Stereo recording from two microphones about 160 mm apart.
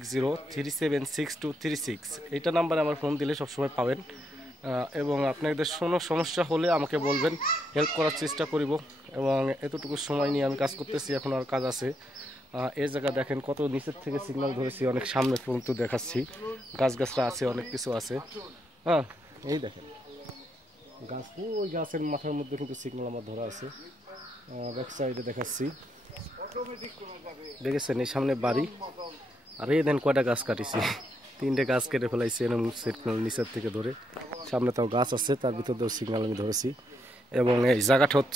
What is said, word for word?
Zero three seven six two three six এইটা নাম্বারে আমার ফোন দিলে সবসময় পাবেন এবং আপনাদের কোনো সমস্যা হলে আমাকে বলবেন, হেল্প করার চেষ্টা করিব। এবং এতটুকু সময় নিয়ে আমি কাজ করতেছি, এখন আর কাজ আছে। এই জায়গা দেখেন কত নিচের থেকে সিগন্যাল ধরেছি, অনেক সামনে পর্যন্ত দেখাচ্ছি, গাছগাছরা আছে, অনেক কিছু আছে। হ্যাঁ এই দেখেন গাছ, ওই গাছের মাথার মধ্যে কিন্তু সিগন্যাল আমার ধরা আছে। ব্যাক সাইডে দেখাচ্ছি, দেখেছেন এই সামনে বাড়ি। আর এই দেন কয়টা গাছ কাটিছি, তিনটে গাছ কেটে ফেলাইছি এরকম সিগন্যাল নিচের থেকে ধরে। সামনে তাও গাছ আছে, তার ভিতর দিয়েও সিগন্যাল আমি ধরেছি। এবং এই জায়গাটা হচ্ছে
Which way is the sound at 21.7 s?
55° right (ahead or behind).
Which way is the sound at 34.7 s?
30° right (ahead or behind).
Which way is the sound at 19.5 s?
25° right (ahead or behind).